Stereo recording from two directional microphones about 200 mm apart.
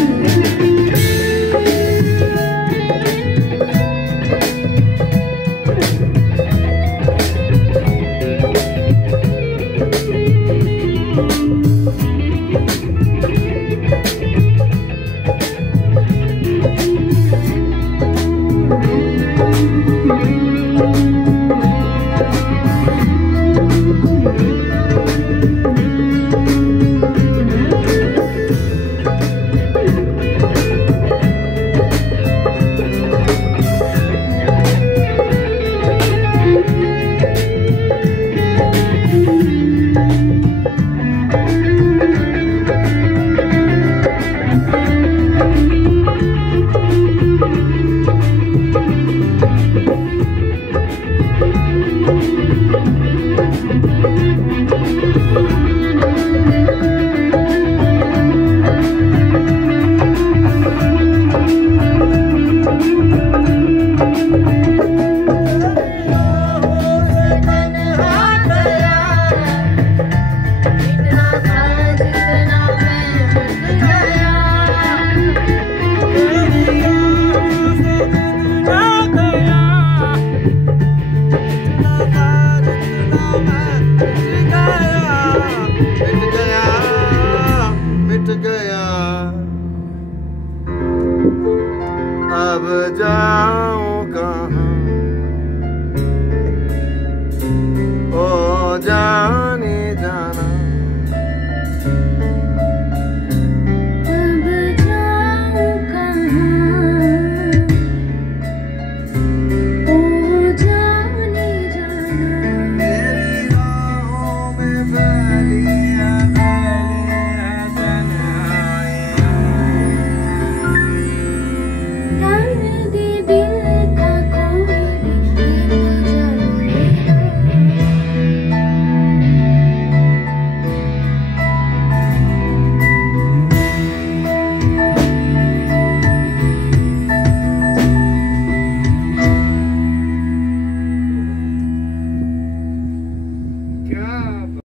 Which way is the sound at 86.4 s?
30° left (ahead or behind).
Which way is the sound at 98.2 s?
10° left (ahead or behind).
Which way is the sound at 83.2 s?
30° left (ahead or behind).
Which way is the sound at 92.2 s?
5° left (ahead or behind).